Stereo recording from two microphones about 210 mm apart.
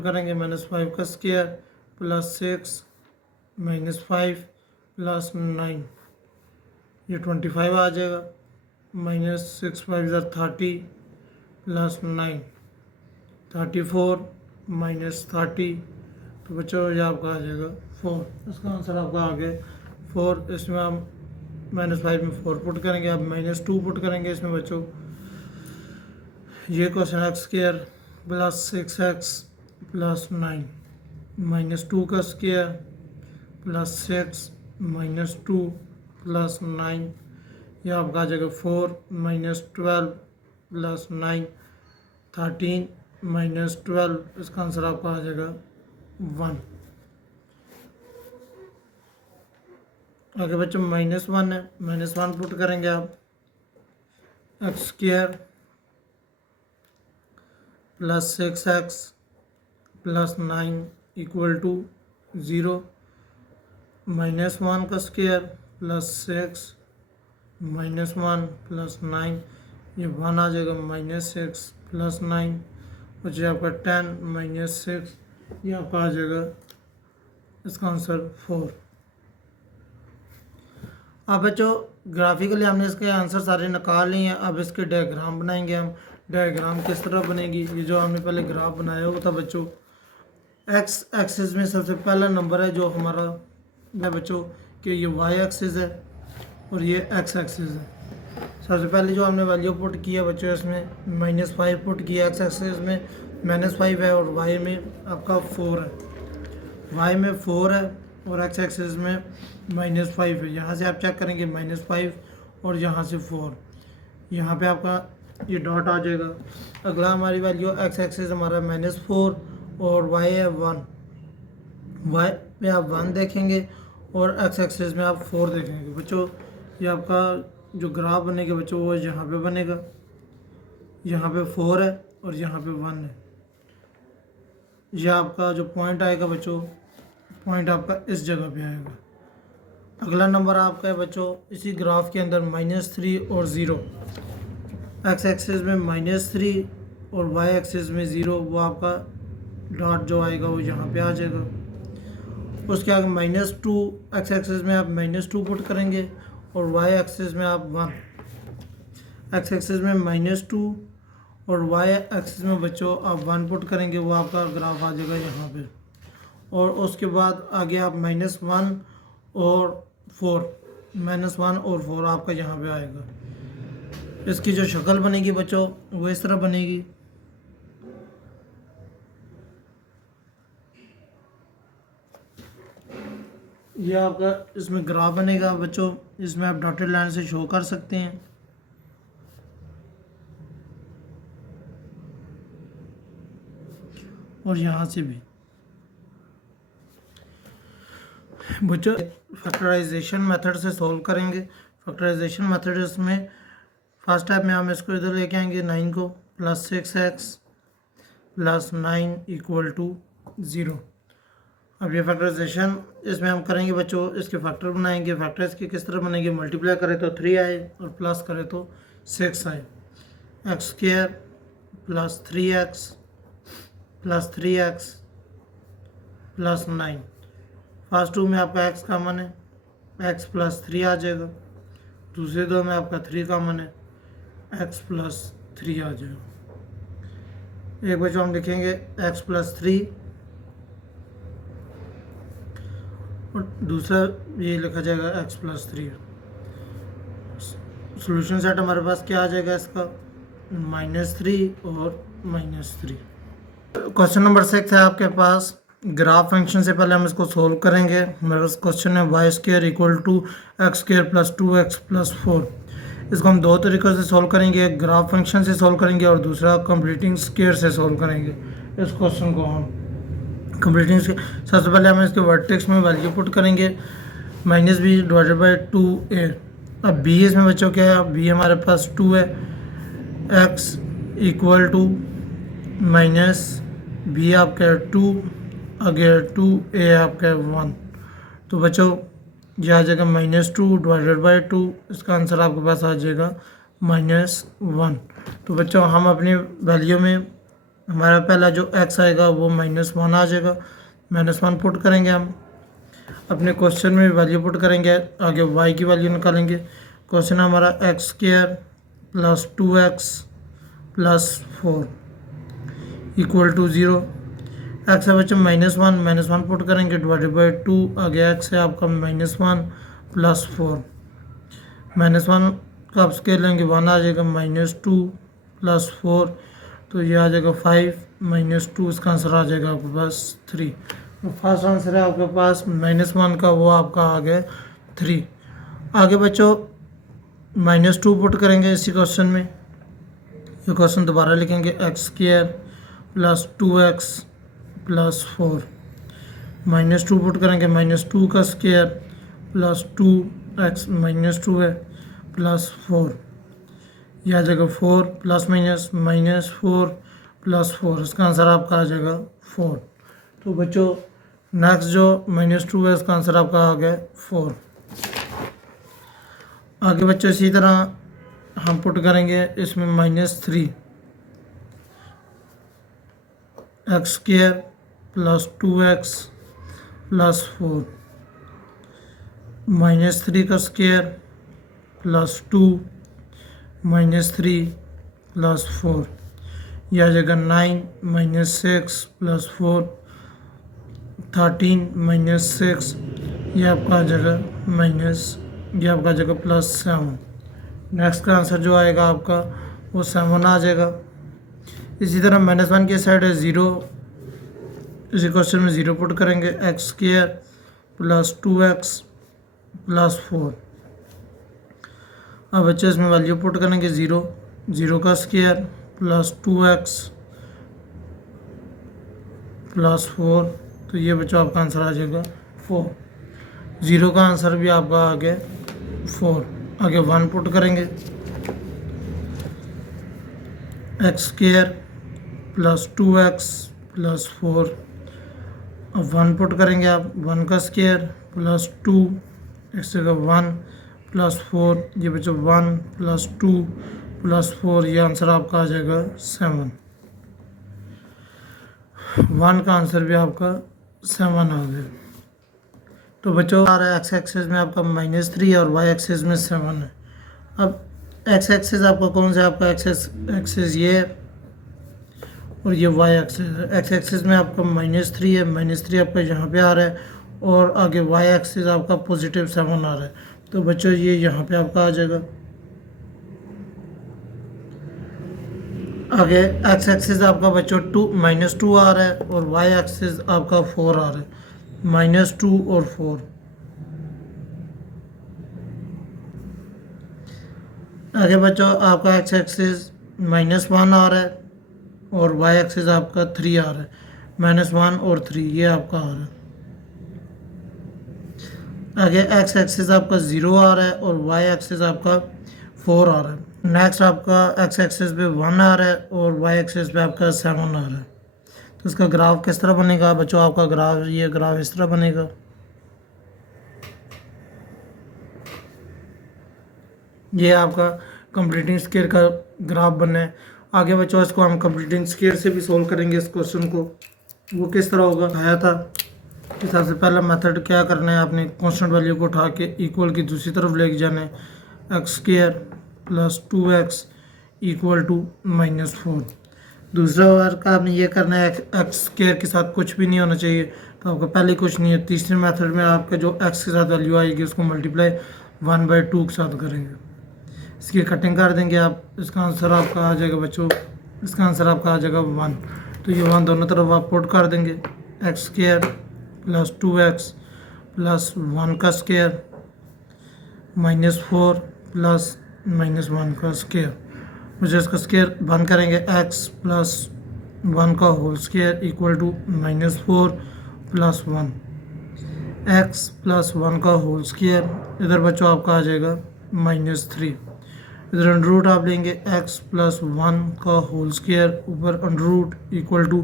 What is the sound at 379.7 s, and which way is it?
Speech, 70° left (ahead or behind).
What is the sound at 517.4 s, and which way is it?
Speech, 70° left (ahead or behind).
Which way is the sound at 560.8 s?
70° left (ahead or behind).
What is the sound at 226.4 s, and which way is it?
A man's voice, 70° left (ahead or behind).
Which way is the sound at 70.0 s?
70° left (ahead or behind).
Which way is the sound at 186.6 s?
85° left.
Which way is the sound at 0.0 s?
70° left (ahead or behind).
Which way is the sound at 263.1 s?
70° left (ahead or behind).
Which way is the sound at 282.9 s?
75° left (ahead or behind).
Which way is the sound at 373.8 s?
70° left (ahead or behind).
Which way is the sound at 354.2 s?
70° left (ahead or behind).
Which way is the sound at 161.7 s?
70° left (ahead or behind).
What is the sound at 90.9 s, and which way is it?
Speech, 75° left (ahead or behind).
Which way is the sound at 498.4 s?
80° left.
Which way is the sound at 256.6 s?
70° left (ahead or behind).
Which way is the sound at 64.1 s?
70° left (ahead or behind).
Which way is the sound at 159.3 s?
75° left (ahead or behind).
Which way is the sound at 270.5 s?
70° left (ahead or behind).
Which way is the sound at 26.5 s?
75° left (ahead or behind).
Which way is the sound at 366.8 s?
70° left (ahead or behind).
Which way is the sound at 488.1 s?
75° left (ahead or behind).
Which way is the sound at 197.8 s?
70° left (ahead or behind).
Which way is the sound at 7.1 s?
70° left (ahead or behind).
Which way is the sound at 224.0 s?
70° left (ahead or behind).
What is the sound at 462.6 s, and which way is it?
Speech, 70° left (ahead or behind).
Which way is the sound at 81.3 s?
70° left (ahead or behind).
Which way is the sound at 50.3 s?
75° left (ahead or behind).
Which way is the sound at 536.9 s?
80° left.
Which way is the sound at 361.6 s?
70° left (ahead or behind).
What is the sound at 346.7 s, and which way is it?
Speech, 75° left (ahead or behind).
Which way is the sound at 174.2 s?
80° left.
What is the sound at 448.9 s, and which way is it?
Speech, 65° left (ahead or behind).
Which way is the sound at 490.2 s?
75° left (ahead or behind).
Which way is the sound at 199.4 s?
75° left (ahead or behind).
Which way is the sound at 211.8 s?
70° left (ahead or behind).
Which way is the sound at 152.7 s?
75° left (ahead or behind).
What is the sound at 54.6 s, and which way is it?
Speech, 70° left (ahead or behind).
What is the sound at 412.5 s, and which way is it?
Speech, 70° left (ahead or behind).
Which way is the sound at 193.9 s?
90° left.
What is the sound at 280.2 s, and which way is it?
A man's voice, 75° left (ahead or behind).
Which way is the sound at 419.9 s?
70° left (ahead or behind).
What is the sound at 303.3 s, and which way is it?
A man's voice, 70° left (ahead or behind).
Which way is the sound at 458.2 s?
75° left (ahead or behind).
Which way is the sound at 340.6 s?
75° left (ahead or behind).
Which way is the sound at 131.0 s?
75° left (ahead or behind).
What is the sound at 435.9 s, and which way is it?
Speech, 70° left (ahead or behind).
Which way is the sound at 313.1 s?
75° left (ahead or behind).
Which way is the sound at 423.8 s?
65° left (ahead or behind).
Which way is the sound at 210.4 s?
65° left (ahead or behind).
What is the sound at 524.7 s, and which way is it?
Speech, 70° left (ahead or behind).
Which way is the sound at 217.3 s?
75° left (ahead or behind).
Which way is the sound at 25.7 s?
75° left (ahead or behind).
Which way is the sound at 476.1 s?
75° left (ahead or behind).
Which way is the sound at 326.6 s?
70° left (ahead or behind).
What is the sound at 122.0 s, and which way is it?
Speech, 80° left.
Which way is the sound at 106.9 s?
75° left (ahead or behind).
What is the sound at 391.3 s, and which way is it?
Speech, 70° left (ahead or behind).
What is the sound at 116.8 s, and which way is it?
Speech, 75° left (ahead or behind).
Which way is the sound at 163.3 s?
75° left (ahead or behind).